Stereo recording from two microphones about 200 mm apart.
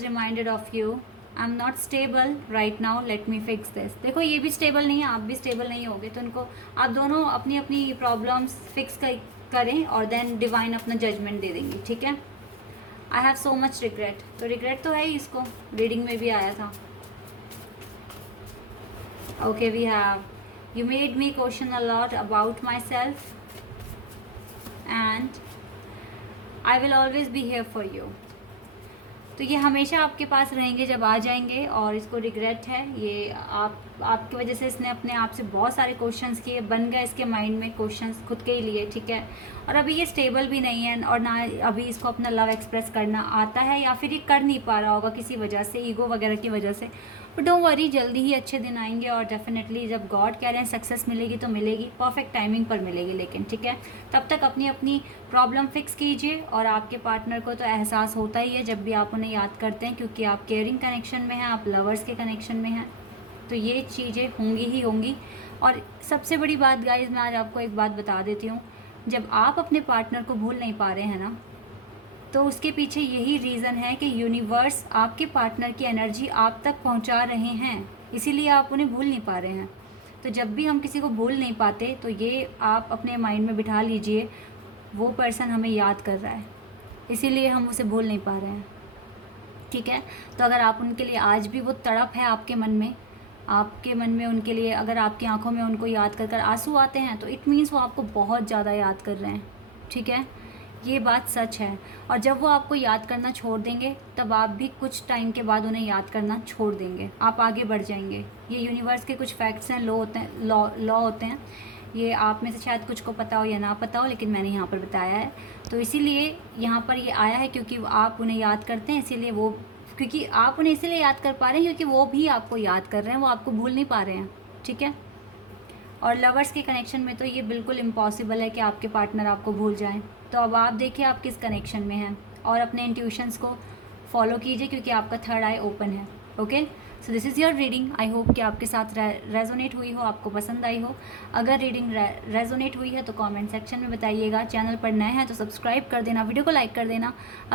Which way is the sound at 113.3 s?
50° right (ahead or behind).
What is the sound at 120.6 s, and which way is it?
A woman's voice, 50° right (ahead or behind).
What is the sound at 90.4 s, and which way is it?
A woman's voice, 50° right (ahead or behind).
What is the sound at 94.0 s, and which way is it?
A woman's voice, 50° right (ahead or behind).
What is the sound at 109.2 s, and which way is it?
A woman's voice, 50° right (ahead or behind).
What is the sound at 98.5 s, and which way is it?
A woman's voice, 50° right (ahead or behind).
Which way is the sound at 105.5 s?
50° right (ahead or behind).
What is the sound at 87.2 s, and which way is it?
A woman's voice, 55° right (ahead or behind).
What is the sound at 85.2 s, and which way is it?
A woman's voice, 45° right (ahead or behind).